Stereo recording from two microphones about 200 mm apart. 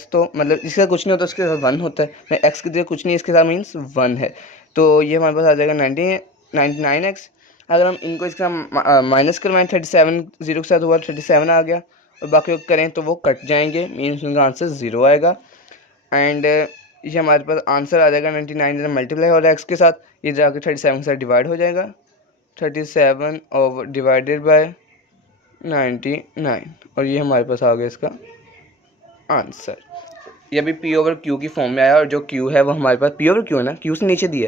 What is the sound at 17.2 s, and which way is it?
A man's voice, 45° left (ahead or behind).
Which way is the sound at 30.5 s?
Centre (ahead or behind).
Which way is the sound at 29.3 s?
40° left (ahead or behind).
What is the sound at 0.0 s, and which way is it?
Speech, 45° left (ahead or behind).